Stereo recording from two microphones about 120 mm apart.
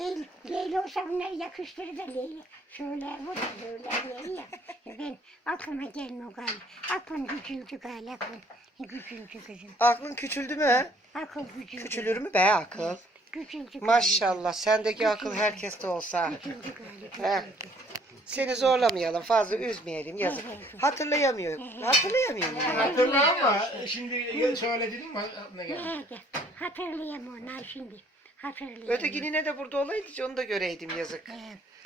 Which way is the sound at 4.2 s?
20° left (ahead or behind).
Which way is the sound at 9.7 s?
15° left (ahead or behind).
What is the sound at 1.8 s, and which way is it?
Speech, 15° left (ahead or behind).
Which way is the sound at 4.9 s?
10° left (ahead or behind).